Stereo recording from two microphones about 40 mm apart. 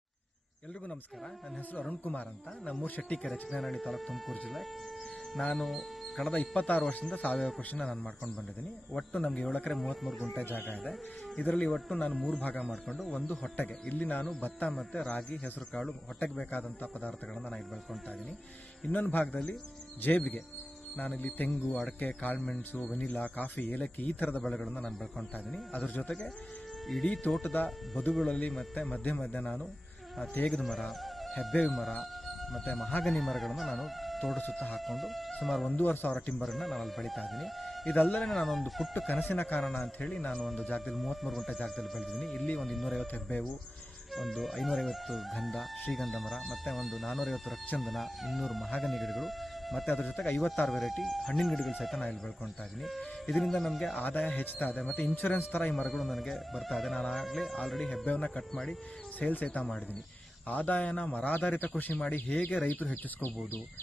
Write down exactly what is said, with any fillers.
ಎಲ್ರಿಗೂ ನಮಸ್ಕಾರ. ನನ್ನ ಹೆಸರು ಅರುಣ್ ಕುಮಾರ್ ಅಂತ. ನಮ್ಮೂರು ಶೆಟ್ಟಿಕೆರೆ, ಚಿಕ್ಕನಾರಾಯಣ ತಾಲೂಕು, ತುಮಕೂರು ಜಿಲ್ಲೆ. ನಾನು ಕಳೆದ ಇಪ್ಪತ್ತಾರು ವರ್ಷದಿಂದ ಸಾವಯವ ಕೃಷಿನ ನಾನು ಮಾಡ್ಕೊಂಡು ಬಂದಿದ್ದೀನಿ. ಒಟ್ಟು ನಮಗೆ ಏಳು ಎಕರೆ ಮೂವತ್ತ್ಮೂರು ಗುಂಟೆ ಜಾಗ ಇದೆ. ಇದರಲ್ಲಿ ಒಟ್ಟು ನಾನು ಮೂರು ಭಾಗ ಮಾಡಿಕೊಂಡು ಒಂದು ಹೊಟ್ಟೆಗೆ, ಇಲ್ಲಿ ನಾನು ಭತ್ತ ಮತ್ತು ರಾಗಿ, ಹೆಸರು ಕಾಳು, ಹೊಟ್ಟೆಗೆ ಬೇಕಾದಂಥ ಪದಾರ್ಥಗಳನ್ನು ನಾನು ಇಲ್ಲಿ ಬೆಳ್ಕೊಳ್ತಾ ಇದ್ದೀನಿ. ಇನ್ನೊಂದು ಭಾಗದಲ್ಲಿ ಜೇಬಿಗೆ ನಾನಿಲ್ಲಿ ತೆಂಗು, ಅಡಕೆ, ಕಾಳುಮೆಣಸು, ವೆನಿಲಾ, ಕಾಫಿ, ಏಲಕ್ಕಿ ಈ ಥರದ ಬೆಳೆಗಳನ್ನು ನಾನು ಬೆಳ್ಕೊಳ್ತಾ ಇದ್ದೀನಿ. ಅದ್ರ ಜೊತೆಗೆ ಇಡೀ ತೋಟದ ಬದುಗಳಲ್ಲಿ ಮತ್ತು ಮಧ್ಯೆ ಮಧ್ಯೆ ನಾನು ತೇಗದ ಮರ, ಹೆಬ್ಬೇವು ಮರ ಮತ್ತು ಮಹಾಗನಿ ಮರಗಳನ್ನು ನಾನು ತೋಟ ಸುತ್ತ ಹಾಕ್ಕೊಂಡು ಸುಮಾರು ಒಂದೂವರೆ ಸಾವಿರ ಟಿಂಬರನ್ನು ನಾನು ಅಲ್ಲಿ ಬೆಳೀತಾ ಇದ್ದೀನಿ. ಇದಲ್ಲದೆ ನಾನೊಂದು ಪುಟ್ಟ ಕನಸಿನ ಕಾರಣ ಅಂಥೇಳಿ ನಾನು ಒಂದು ಜಾಗದಲ್ಲಿ ಮೂವತ್ತ್ಮೂರು ಗುಂಟೆ ಜಾಗದಲ್ಲಿ ಬೆಳೆದಿದ್ದೀನಿ. ಇಲ್ಲಿ ಒಂದು ಇನ್ನೂರೈವತ್ತು ಹೆಬ್ಬೇವು, ಒಂದು ಐನೂರೈವತ್ತು ಗಂಧ, ಶ್ರೀಗಂಧ ಮರ ಮತ್ತು ಒಂದು ನಾನ್ನೂರೈವತ್ತು ರಕ್ತಚಂದನ, ಇನ್ನೂರು ಮಹಾಗನಿ ಗಿಡಗಳು ಮತ್ತು ಅದ್ರ ಜೊತೆಗೆ ಐವತ್ತಾರು ವೆರೈಟಿ ಹಣ್ಣಿನ ಗಿಡಗಳು ಸಹಿತ ನಾನು ಇಲ್ಲಿ ಬೆಳ್ಕೊಳ್ತಾ ಇದ್ದೀನಿ. ಇದರಿಂದ ನಮಗೆ ಆದಾಯ ಹೆಚ್ಚುತ್ತಾ ಇದೆ ಮತ್ತು ಇನ್ಶೂರೆನ್ಸ್ ಥರ ಈ ಮರಗಳು ನನಗೆ ಬರ್ತಾ ಇದೆ. ನಾನು ಆಗಲೇ ಆಲ್ರೆಡಿ ಹೆಬ್ಬೇವನ್ನ ಕಟ್ ಮಾಡಿ ಸೇಲ್ ಸಹಿತ ಮಾಡಿದ್ದೀನಿ. ಆದಾಯನ ಮರಾಧಾರಿತ ಕೃಷಿ ಮಾಡಿ ಹೇಗೆ ರೈತರು ಹೆಚ್ಚಿಸ್ಕೋಬೋದು,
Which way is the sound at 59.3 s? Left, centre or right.
Left.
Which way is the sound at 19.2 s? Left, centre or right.
Left.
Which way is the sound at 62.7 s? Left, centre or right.
Left.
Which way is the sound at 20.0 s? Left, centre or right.
Left.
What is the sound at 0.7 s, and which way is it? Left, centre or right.
Speech, left.